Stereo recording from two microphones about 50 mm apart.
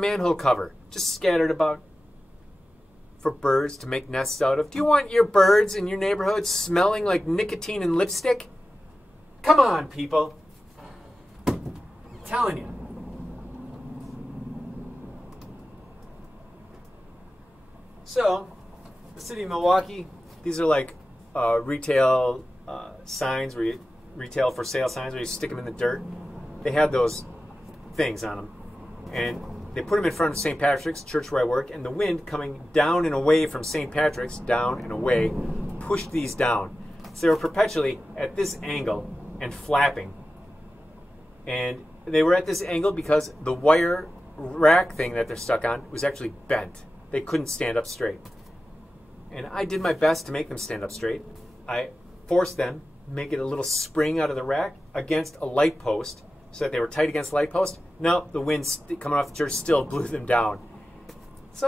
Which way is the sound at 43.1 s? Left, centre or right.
Left.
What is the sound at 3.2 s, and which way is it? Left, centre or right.
Speech, centre.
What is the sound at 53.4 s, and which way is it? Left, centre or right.
Speech, centre.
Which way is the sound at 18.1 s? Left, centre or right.
Centre.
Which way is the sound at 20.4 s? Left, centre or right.
Left.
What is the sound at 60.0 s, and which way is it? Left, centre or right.
Speech, left.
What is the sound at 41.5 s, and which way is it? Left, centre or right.
Speech, centre.